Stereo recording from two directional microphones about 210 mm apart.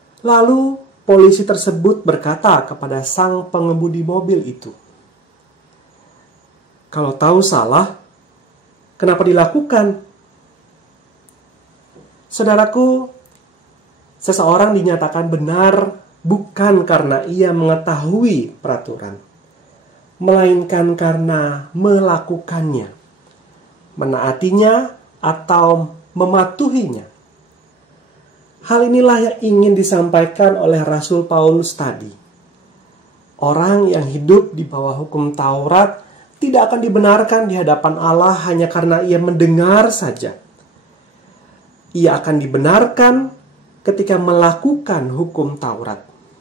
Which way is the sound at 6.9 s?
25° left (ahead or behind).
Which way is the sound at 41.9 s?
25° left (ahead or behind).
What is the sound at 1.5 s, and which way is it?
Speech, 25° left (ahead or behind).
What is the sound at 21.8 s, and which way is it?
Speech, 25° left (ahead or behind).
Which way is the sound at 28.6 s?
25° left (ahead or behind).